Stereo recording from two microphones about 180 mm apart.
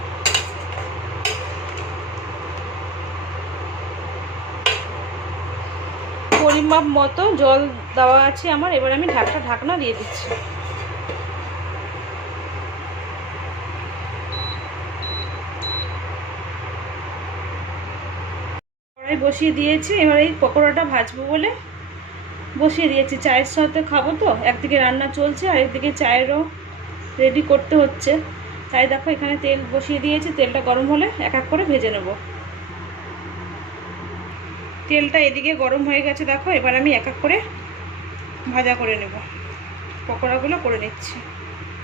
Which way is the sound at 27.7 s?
35° right (ahead or behind).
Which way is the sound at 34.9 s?
45° right (ahead or behind).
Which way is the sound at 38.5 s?
45° right (ahead or behind).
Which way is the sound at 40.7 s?
45° right (ahead or behind).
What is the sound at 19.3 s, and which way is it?
A woman's voice, 45° right (ahead or behind).